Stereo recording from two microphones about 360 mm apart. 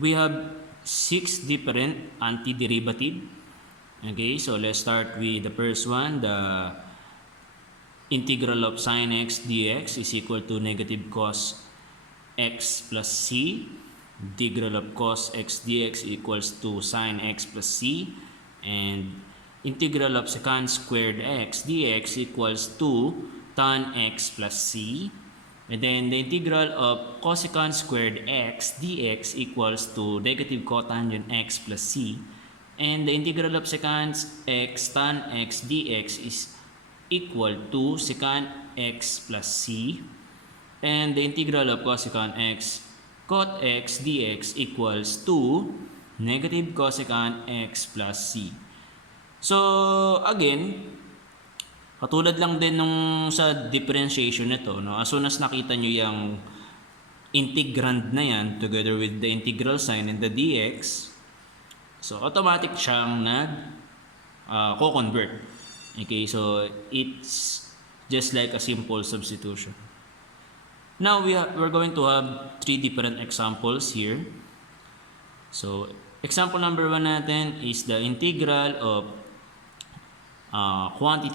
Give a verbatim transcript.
We have six different antiderivative. Okay, so let's start with the first one. The integral of sine x dx is equal to negative cos x plus c. Integral of cos x dx equals to sine x plus c. And integral of secant squared x dx equals to tan x plus c. And then the integral of cosecant squared x dx equals to negative cotangent x plus c. And the integral of secant x tan x dx is equal to secant x plus c. And the integral of cosecant x cot x dx equals to negative cosecant x plus c. So again, katulad lang din nung sa differentiation nito, no? As soon as nakita nyo yung integrand na yan together with the integral sign and the dx, so automatic siyang nag uh, co-convert. Okay, so it's just like a simple substitution. Now we are, we're going to have three different examples here. So example number one natin is the integral of uh, quantity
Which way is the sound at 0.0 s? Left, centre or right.
Centre.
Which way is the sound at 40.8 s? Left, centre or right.
Centre.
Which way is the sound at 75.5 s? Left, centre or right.
Centre.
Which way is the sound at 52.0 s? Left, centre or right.
Centre.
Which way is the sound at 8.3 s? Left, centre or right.
Centre.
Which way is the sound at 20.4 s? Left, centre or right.
Centre.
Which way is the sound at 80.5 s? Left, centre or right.
Centre.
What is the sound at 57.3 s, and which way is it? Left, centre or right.
A man's voice, centre.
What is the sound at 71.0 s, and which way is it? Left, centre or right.
A man's voice, centre.